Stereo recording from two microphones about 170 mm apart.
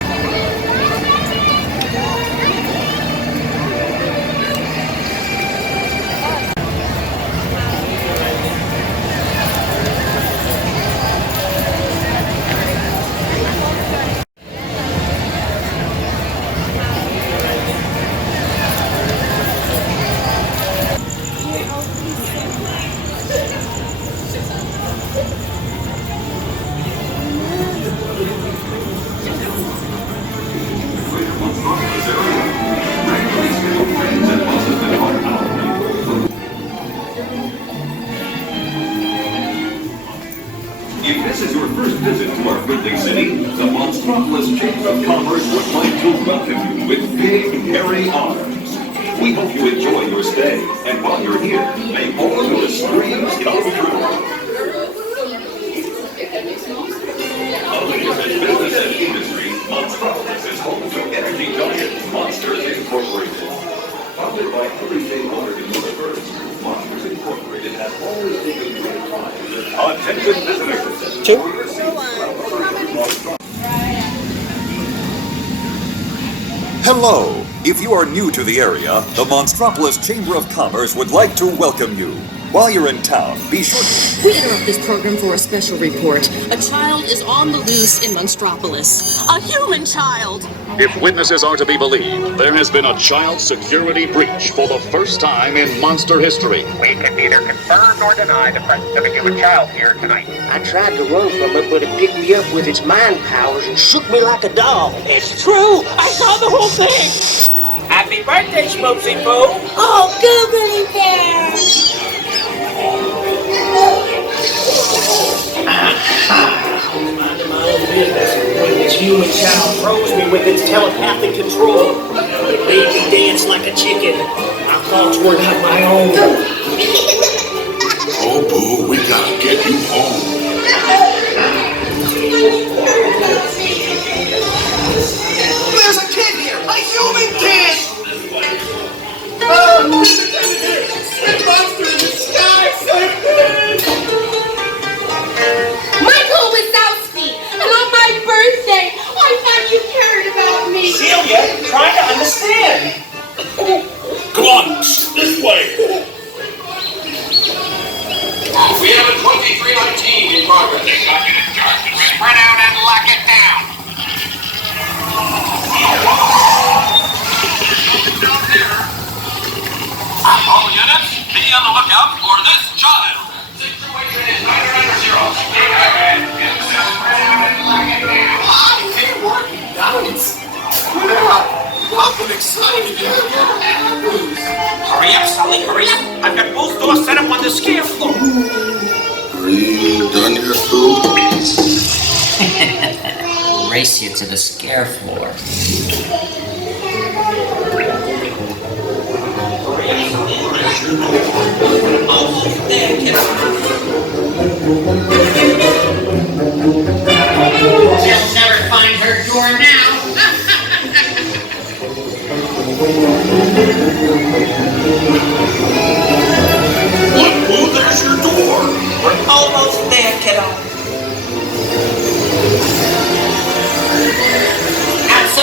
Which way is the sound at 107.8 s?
10° right (ahead or behind).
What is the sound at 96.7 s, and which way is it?
Speech, 45° right (ahead or behind).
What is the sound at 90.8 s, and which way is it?
Speech, 25° right (ahead or behind).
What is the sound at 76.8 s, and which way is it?
A woman's voice, 50° right (ahead or behind).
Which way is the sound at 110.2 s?
5° left (ahead or behind).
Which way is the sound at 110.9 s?
30° left (ahead or behind).